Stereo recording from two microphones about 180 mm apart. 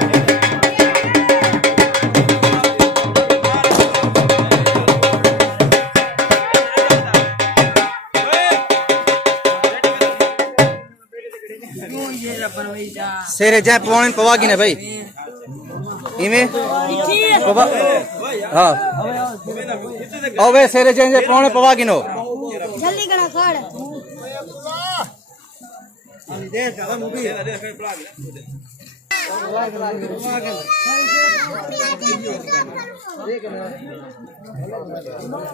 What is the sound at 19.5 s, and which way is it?
A man's voice, 70° right (ahead or behind).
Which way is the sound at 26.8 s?
65° right (ahead or behind).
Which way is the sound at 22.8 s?
55° left (ahead or behind).